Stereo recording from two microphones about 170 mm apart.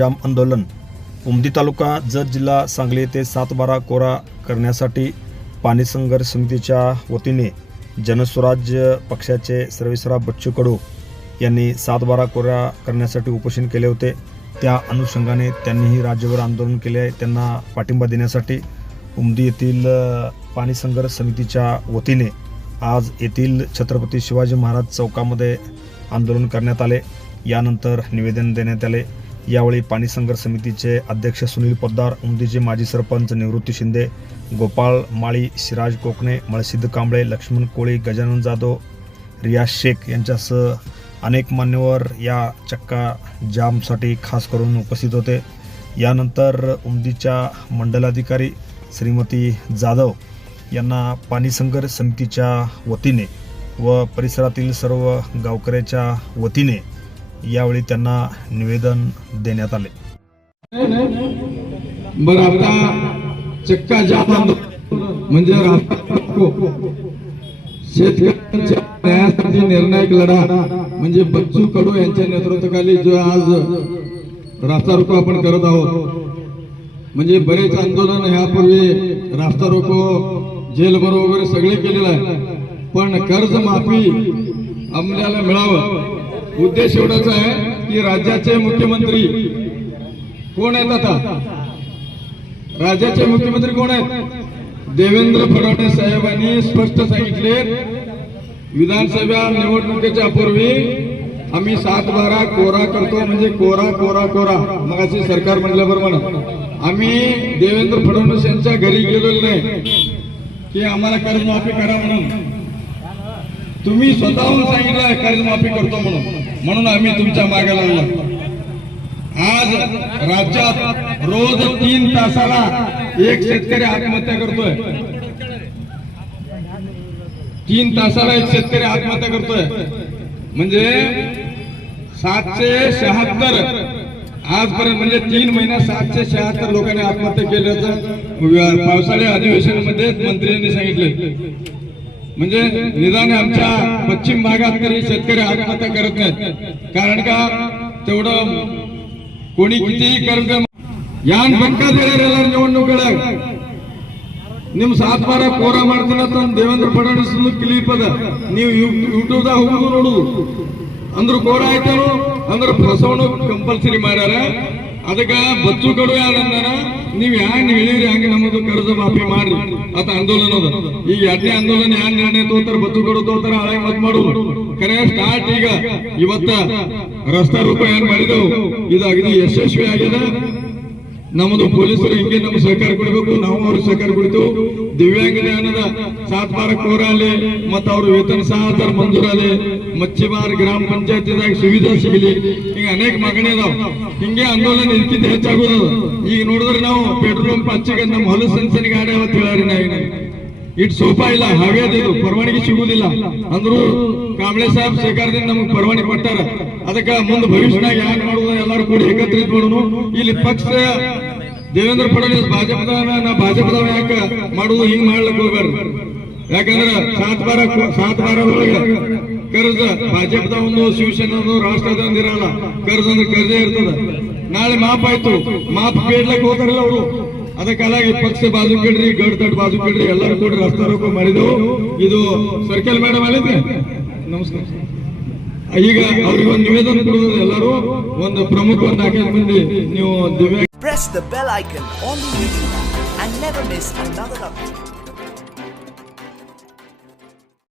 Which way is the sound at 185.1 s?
Centre (ahead or behind).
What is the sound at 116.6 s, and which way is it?
A man's voice, 10° right (ahead or behind).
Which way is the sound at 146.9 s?
Centre (ahead or behind).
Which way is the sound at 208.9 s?
5° right (ahead or behind).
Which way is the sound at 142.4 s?
Centre (ahead or behind).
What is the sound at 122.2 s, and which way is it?
A man's voice, centre (ahead or behind).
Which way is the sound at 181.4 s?
Centre (ahead or behind).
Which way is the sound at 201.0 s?
Centre (ahead or behind).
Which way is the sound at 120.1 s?
35° right (ahead or behind).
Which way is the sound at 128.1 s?
5° left (ahead or behind).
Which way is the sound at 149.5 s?
Centre (ahead or behind).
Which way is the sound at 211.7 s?
Centre (ahead or behind).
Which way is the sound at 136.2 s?
Centre (ahead or behind).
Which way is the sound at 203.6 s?
5° right (ahead or behind).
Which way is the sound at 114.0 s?
20° left (ahead or behind).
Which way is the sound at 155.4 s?
10° right (ahead or behind).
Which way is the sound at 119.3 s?
50° right (ahead or behind).